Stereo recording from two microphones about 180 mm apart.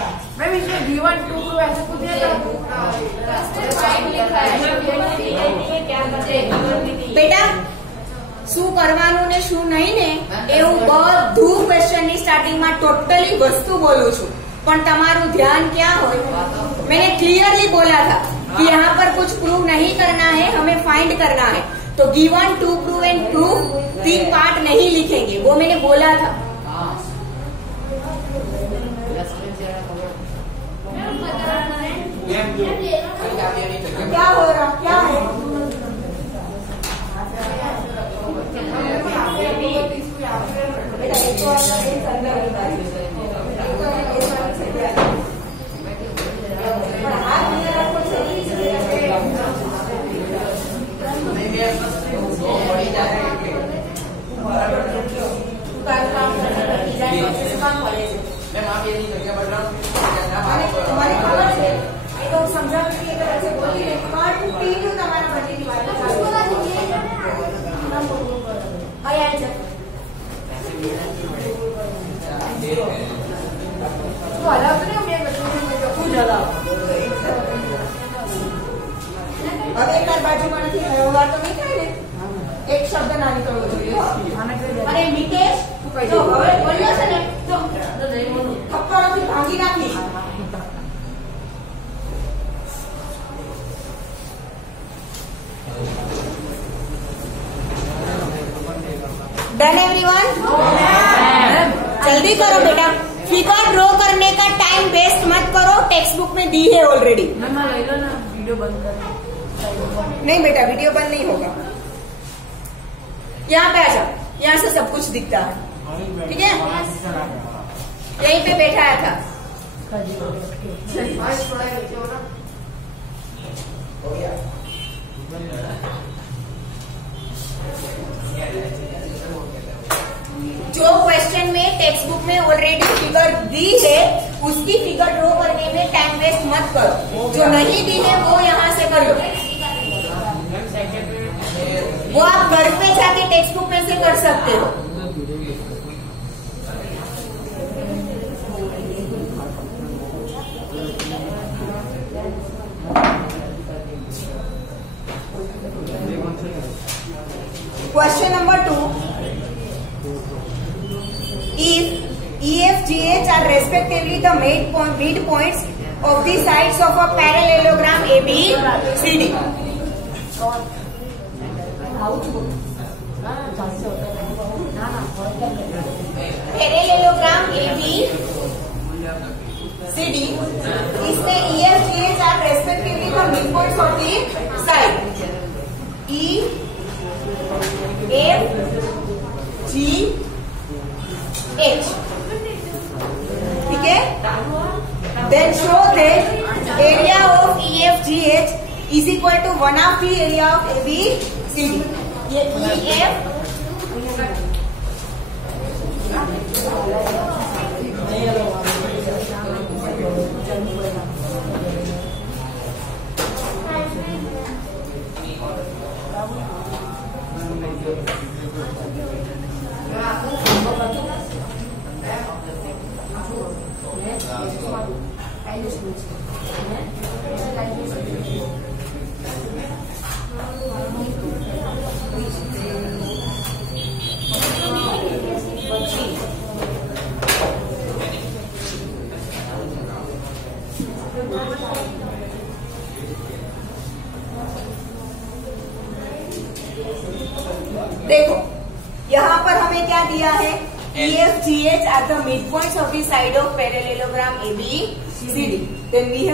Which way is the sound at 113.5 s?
50° right (ahead or behind).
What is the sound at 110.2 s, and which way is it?
A woman's voice, 45° right (ahead or behind).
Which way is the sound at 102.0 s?
30° left (ahead or behind).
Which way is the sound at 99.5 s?
15° left (ahead or behind).